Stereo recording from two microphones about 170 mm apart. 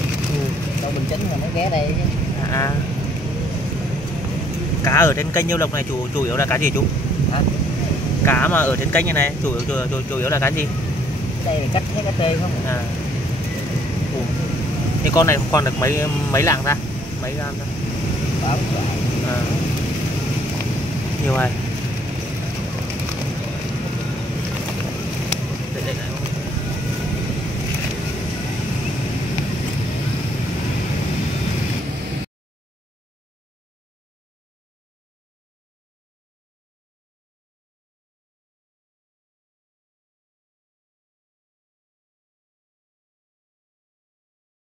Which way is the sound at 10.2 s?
15° left (ahead or behind).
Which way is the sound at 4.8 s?
15° left (ahead or behind).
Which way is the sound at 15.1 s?
15° left (ahead or behind).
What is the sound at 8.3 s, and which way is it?
Speech, 10° left (ahead or behind).